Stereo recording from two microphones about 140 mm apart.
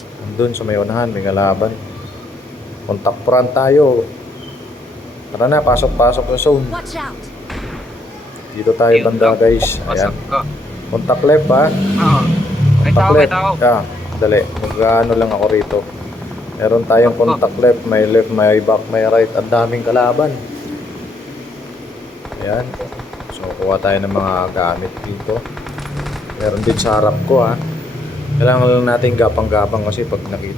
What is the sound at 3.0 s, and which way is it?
A man's voice, 20° left (ahead or behind).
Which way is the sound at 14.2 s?
20° left (ahead or behind).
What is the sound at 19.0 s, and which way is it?
Speech, 10° left (ahead or behind).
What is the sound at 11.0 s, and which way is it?
A man's voice, 20° left (ahead or behind).